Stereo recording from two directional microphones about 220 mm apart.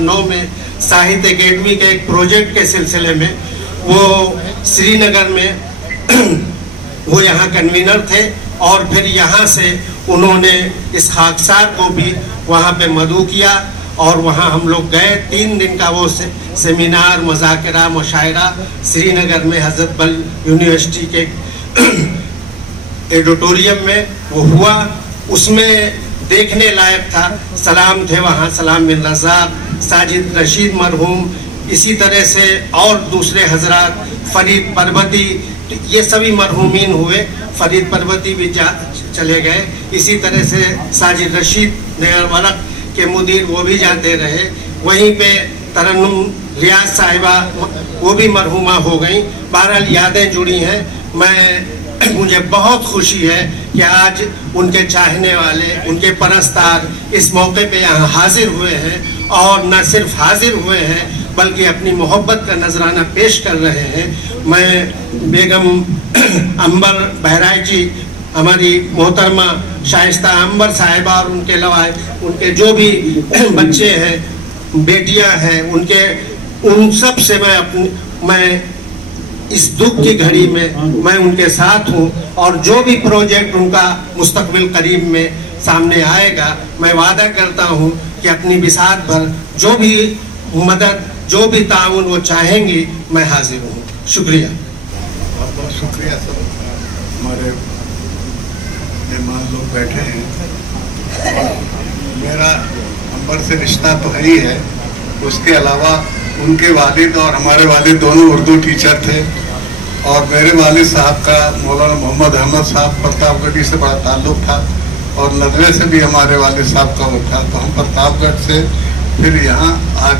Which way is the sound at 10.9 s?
20° right (ahead or behind).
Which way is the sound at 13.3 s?
20° right (ahead or behind).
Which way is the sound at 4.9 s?
25° right (ahead or behind).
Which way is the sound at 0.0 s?
25° right (ahead or behind).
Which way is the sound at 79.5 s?
20° right (ahead or behind).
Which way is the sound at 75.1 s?
20° right (ahead or behind).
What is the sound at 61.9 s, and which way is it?
A man's voice, 20° right (ahead or behind).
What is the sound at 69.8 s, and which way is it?
A man's voice, 20° right (ahead or behind).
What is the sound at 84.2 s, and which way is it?
A man's voice, 20° right (ahead or behind).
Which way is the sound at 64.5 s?
20° right (ahead or behind).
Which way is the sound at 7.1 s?
20° right (ahead or behind).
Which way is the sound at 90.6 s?
20° right (ahead or behind).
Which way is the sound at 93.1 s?
20° right (ahead or behind).